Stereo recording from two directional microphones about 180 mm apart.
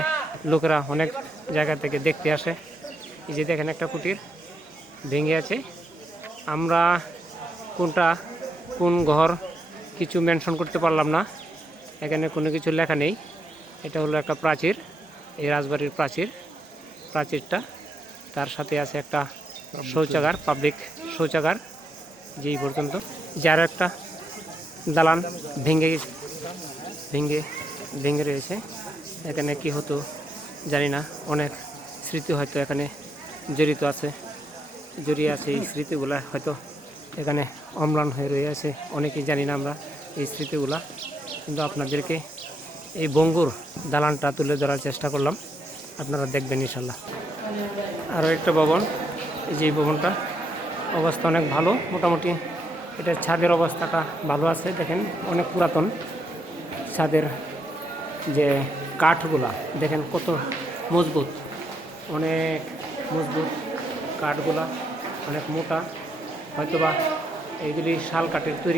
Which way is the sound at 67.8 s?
5° left (ahead or behind).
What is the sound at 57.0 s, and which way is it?
Speech, 10° left (ahead or behind).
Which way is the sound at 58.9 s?
5° left (ahead or behind).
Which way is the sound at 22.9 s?
10° left (ahead or behind).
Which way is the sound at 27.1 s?
10° left (ahead or behind).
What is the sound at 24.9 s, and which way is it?
Speech, 10° left (ahead or behind).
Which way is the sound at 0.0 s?
5° left (ahead or behind).